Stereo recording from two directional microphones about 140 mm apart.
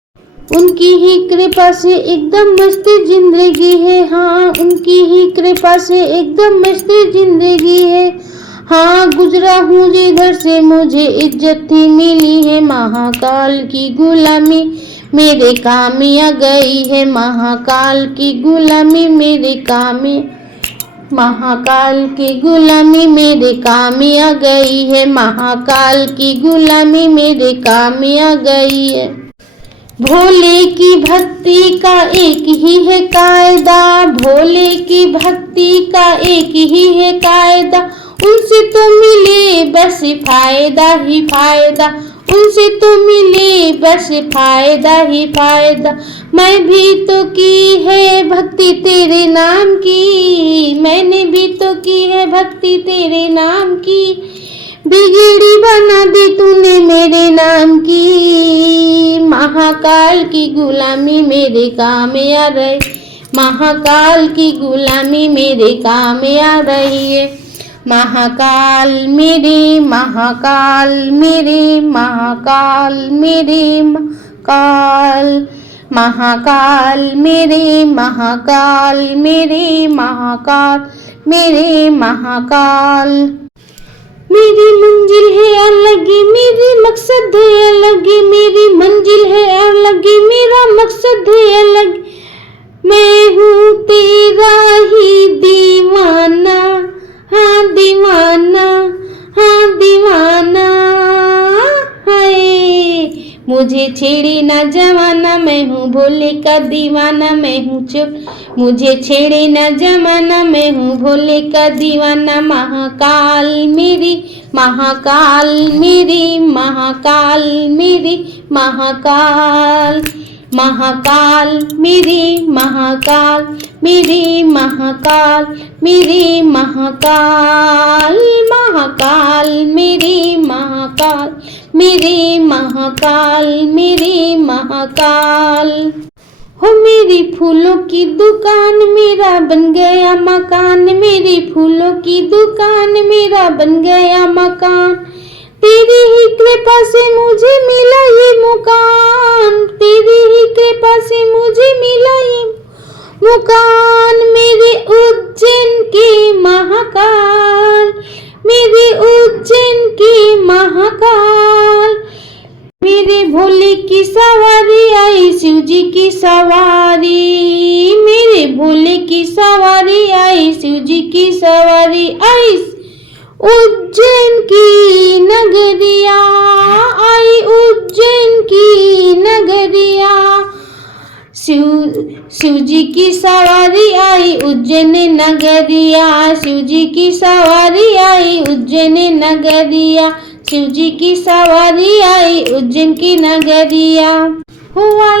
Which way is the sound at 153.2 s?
25° right (ahead or behind).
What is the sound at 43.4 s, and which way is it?
Child singing, 40° right (ahead or behind).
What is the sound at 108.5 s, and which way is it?
Speech, 45° right (ahead or behind).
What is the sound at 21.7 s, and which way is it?
Child singing, 30° right (ahead or behind).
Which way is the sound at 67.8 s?
60° right (ahead or behind).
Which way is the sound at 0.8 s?
35° right (ahead or behind).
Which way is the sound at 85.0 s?
45° right (ahead or behind).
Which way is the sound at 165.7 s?
45° right (ahead or behind).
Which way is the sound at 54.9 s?
25° right (ahead or behind).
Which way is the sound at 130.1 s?
50° right (ahead or behind).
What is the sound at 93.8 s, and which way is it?
Music, 40° right (ahead or behind).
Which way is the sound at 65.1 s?
40° right (ahead or behind).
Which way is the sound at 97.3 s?
45° right (ahead or behind).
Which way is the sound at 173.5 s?
30° right (ahead or behind).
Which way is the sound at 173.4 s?
35° right (ahead or behind).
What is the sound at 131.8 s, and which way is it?
A woman's voice, 40° right (ahead or behind).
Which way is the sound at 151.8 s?
40° right (ahead or behind).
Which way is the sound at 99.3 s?
40° right (ahead or behind).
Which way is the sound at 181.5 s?
45° right (ahead or behind).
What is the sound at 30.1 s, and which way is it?
Child singing, 35° right (ahead or behind).